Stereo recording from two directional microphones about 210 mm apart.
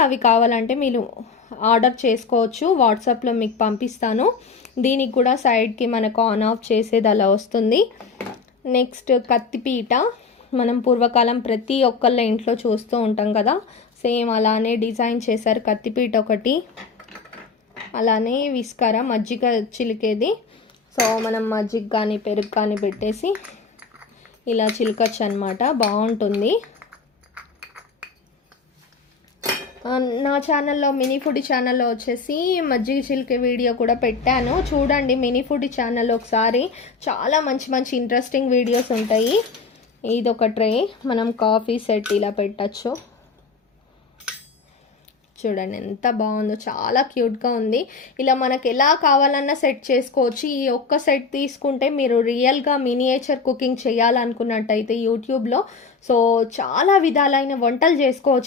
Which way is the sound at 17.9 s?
40° left (ahead or behind).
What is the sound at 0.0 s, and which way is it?
A woman's voice, 35° left (ahead or behind).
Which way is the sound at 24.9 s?
35° left (ahead or behind).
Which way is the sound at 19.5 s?
40° left (ahead or behind).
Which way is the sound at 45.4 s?
40° left (ahead or behind).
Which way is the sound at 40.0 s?
35° left (ahead or behind).